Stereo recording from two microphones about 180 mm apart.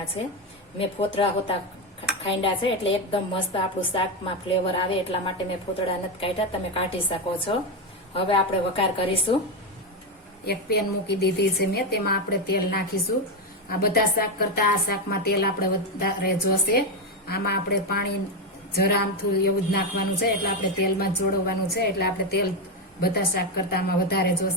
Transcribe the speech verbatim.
છે મેં ફોતરા હોતા ખાંડા છે એટલે એકદમ મસ્ત આપણું શાકમાં ફ્લેવર આવે એટલા માટે મેં ફોતરા નથી કાઢ્યા, તમે કાઢી શકો છો. હવે આપણે વઘાર કરીશું. એક પેન મૂકી દીધી છે મેં, તેમાં આપણે તેલ નાખીશું. આ બધા શાક કરતા આ શાકમાં તેલ આપણે વધારે જોશે. આમાં આપણે પાણી જરા આમથું એવું જ નાખવાનું છે એટલે આપણે તેલમાં જોડવાનું છે એટલે આપણે તેલ બધા શાક કરતા આમાં વધારે જોશે.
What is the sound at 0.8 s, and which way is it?
A woman's voice, 30° left (ahead or behind).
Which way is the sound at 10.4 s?
60° left (ahead or behind).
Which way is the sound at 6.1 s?
30° left (ahead or behind).